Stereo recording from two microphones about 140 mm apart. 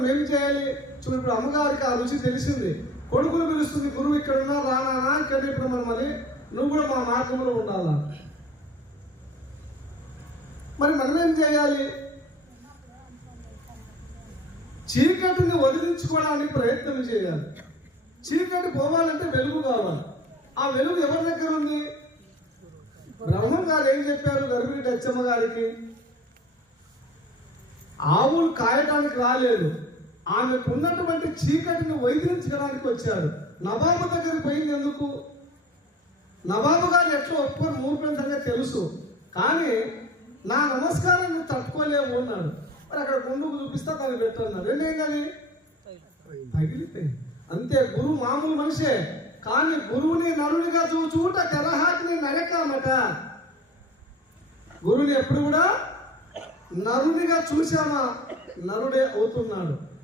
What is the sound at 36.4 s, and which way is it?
A woman's voice, 30° left (ahead or behind).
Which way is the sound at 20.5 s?
30° left (ahead or behind).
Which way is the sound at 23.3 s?
30° left (ahead or behind).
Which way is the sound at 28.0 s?
30° left (ahead or behind).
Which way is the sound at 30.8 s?
30° left (ahead or behind).